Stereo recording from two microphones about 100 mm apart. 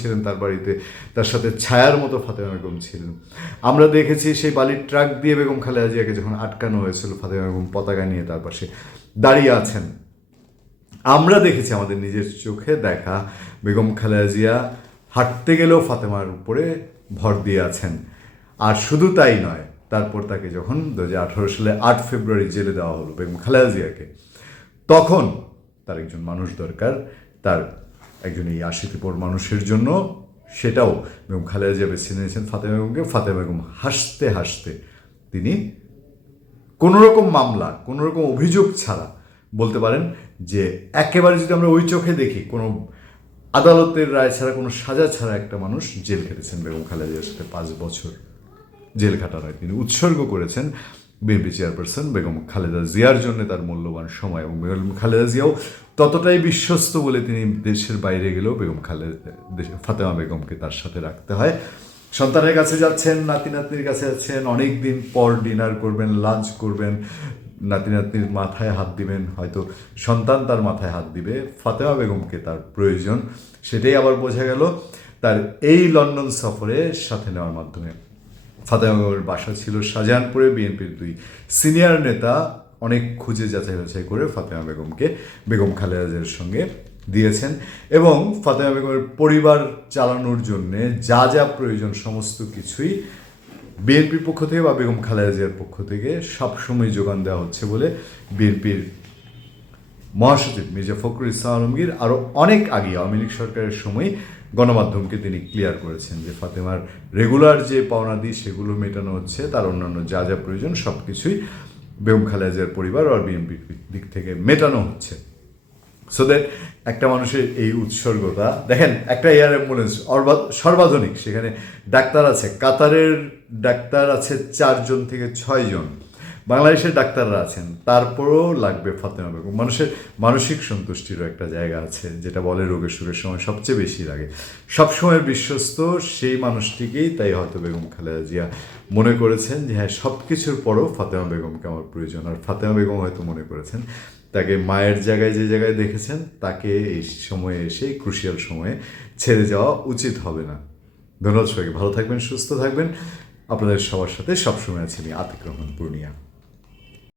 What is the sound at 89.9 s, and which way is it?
Speech, 30° left (ahead or behind).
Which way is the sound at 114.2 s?
20° left (ahead or behind).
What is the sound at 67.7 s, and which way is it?
Speech, 25° left (ahead or behind).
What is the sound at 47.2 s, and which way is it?
A man's voice, 25° left (ahead or behind).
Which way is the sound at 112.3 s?
20° left (ahead or behind).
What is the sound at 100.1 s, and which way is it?
Speech, 25° left (ahead or behind).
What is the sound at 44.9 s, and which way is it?
A man's voice, 20° left (ahead or behind).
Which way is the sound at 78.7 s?
25° left (ahead or behind).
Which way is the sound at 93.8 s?
20° left (ahead or behind).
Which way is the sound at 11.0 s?
20° left (ahead or behind).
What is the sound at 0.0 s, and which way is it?
A man's voice, 15° left (ahead or behind).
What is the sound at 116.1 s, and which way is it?
Speech, 20° left (ahead or behind).